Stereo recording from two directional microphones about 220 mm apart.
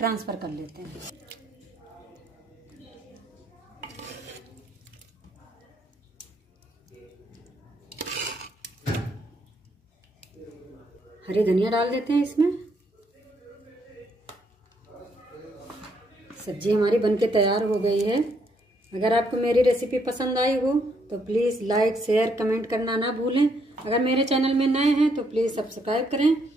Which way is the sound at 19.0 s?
20° right (ahead or behind).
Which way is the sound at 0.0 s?
45° right (ahead or behind).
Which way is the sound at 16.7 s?
20° right (ahead or behind).